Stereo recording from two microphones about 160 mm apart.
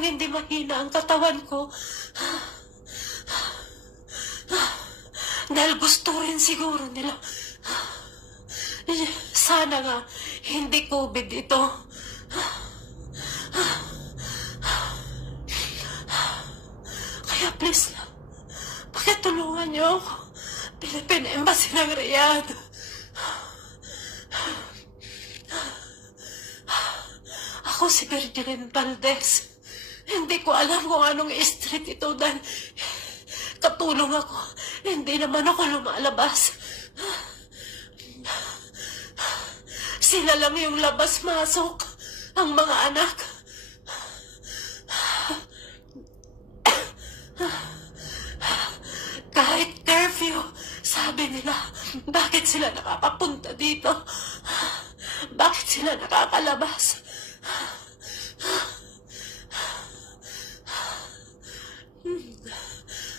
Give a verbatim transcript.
Hindi mahina ang katawan ko. Dahil gusto rin siguro nila. Sana nga, hindi COVID ito. Kaya please lang, pakitulungan niyo ako. Philippine Embassy ng Riyadh. Ako si Ferdinand Valdez. Hindi ko alam kung anong street ito dahil katulong ako. Hindi naman ako lumalabas. Sila lang yung labas-masok, ang mga anak. Kahit curfew, sabi nila, bakit sila nakapapunta dito? Bakit sila nakakalabas?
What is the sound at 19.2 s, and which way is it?
Speech, 65° left (ahead or behind).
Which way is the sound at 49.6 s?
60° left (ahead or behind).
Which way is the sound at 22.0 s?
60° left (ahead or behind).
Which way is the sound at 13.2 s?
65° left (ahead or behind).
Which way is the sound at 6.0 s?
65° left (ahead or behind).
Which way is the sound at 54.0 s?
65° left (ahead or behind).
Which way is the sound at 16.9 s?
65° left (ahead or behind).